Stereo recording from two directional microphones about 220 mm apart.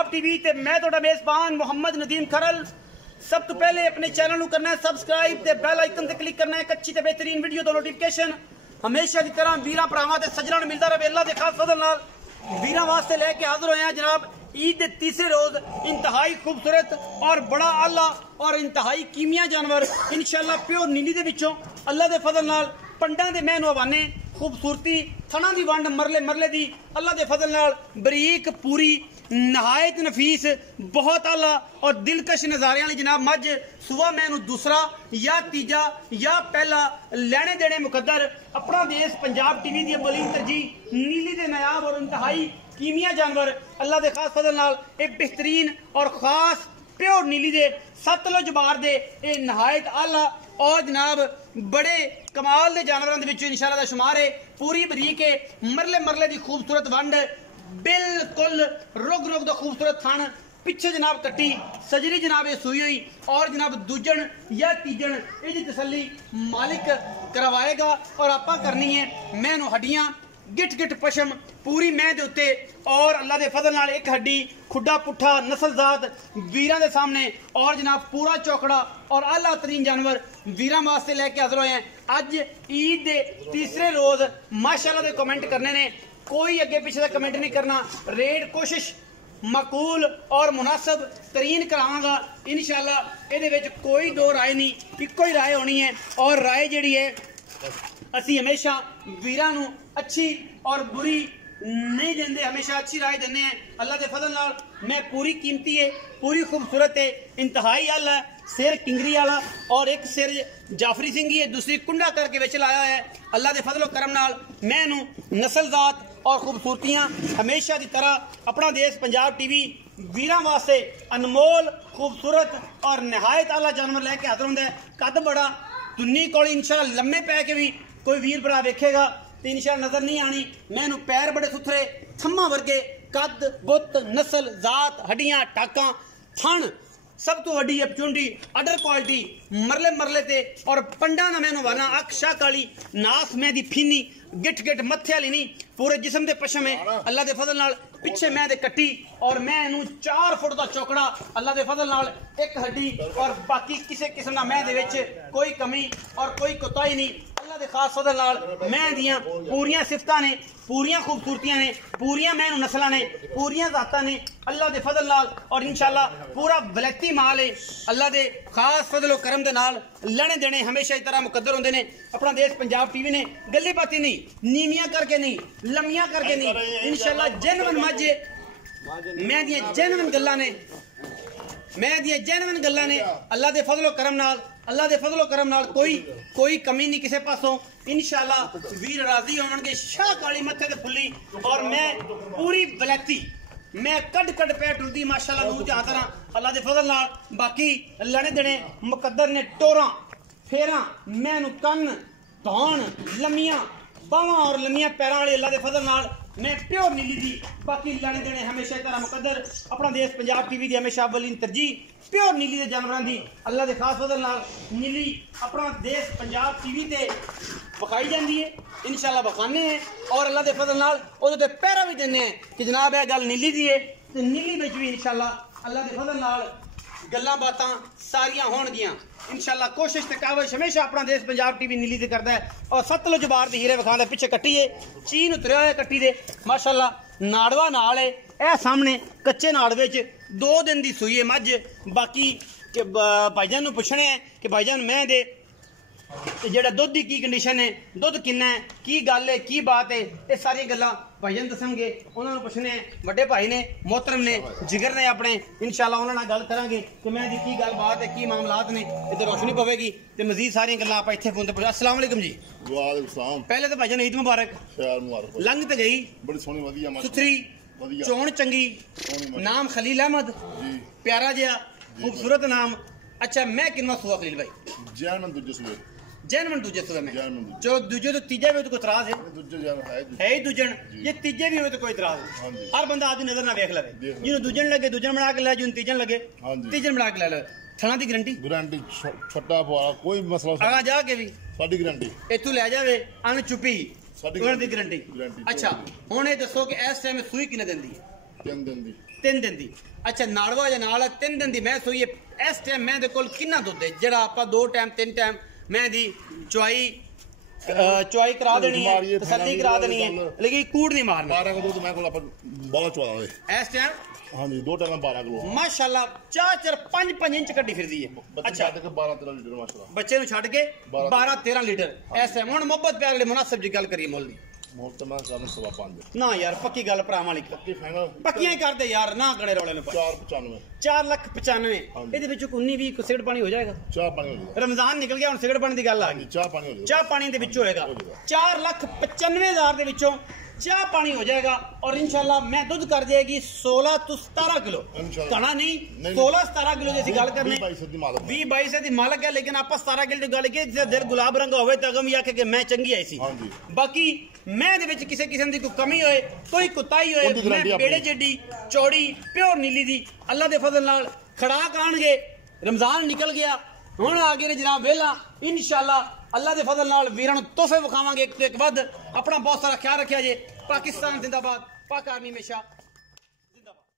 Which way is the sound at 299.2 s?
45° right (ahead or behind).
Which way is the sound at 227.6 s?
50° left (ahead or behind).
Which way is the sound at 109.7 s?
30° right (ahead or behind).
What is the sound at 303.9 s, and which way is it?
A man's voice, 50° right (ahead or behind).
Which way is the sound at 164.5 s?
20° left (ahead or behind).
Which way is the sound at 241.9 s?
25° left (ahead or behind).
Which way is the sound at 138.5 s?
50° left (ahead or behind).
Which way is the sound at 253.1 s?
45° left (ahead or behind).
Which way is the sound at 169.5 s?
15° left (ahead or behind).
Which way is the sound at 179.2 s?
50° right (ahead or behind).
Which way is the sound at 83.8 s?
35° left (ahead or behind).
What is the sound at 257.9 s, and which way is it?
A man's voice, 45° right (ahead or behind).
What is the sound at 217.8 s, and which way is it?
A man's voice, 25° right (ahead or behind).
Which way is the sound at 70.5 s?
50° left (ahead or behind).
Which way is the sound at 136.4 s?
25° right (ahead or behind).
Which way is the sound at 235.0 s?
40° left (ahead or behind).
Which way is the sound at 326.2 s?
35° right (ahead or behind).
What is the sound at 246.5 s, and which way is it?
A man's voice, 40° left (ahead or behind).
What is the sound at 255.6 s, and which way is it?
Speech, centre (ahead or behind).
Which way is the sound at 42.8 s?
30° left (ahead or behind).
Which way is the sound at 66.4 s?
45° left (ahead or behind).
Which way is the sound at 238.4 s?
5° left (ahead or behind).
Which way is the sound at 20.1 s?
25° left (ahead or behind).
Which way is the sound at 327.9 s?
40° right (ahead or behind).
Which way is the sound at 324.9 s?
15° right (ahead or behind).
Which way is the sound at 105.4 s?
50° left (ahead or behind).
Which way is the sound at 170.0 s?
25° right (ahead or behind).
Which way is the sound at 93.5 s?
40° left (ahead or behind).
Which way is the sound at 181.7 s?
50° right (ahead or behind).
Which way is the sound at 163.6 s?
20° left (ahead or behind).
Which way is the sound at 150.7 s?
25° left (ahead or behind).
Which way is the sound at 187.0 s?
45° right (ahead or behind).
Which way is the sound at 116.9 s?
30° right (ahead or behind).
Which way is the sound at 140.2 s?
50° left (ahead or behind).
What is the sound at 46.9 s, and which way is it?
A man's voice, 35° left (ahead or behind).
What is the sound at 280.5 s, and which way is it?
A man's voice, 40° right (ahead or behind).